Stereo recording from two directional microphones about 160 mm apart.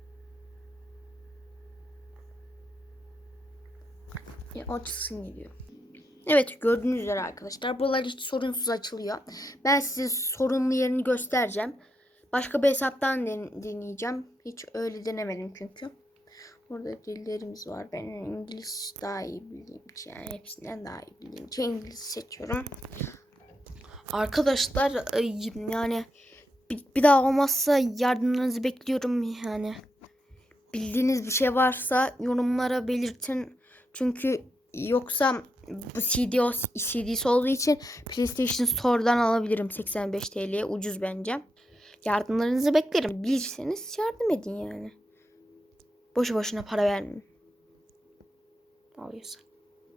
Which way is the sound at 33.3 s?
5° left (ahead or behind).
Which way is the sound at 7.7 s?
35° left (ahead or behind).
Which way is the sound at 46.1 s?
Centre (ahead or behind).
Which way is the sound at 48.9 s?
Centre (ahead or behind).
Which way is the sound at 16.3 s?
20° left (ahead or behind).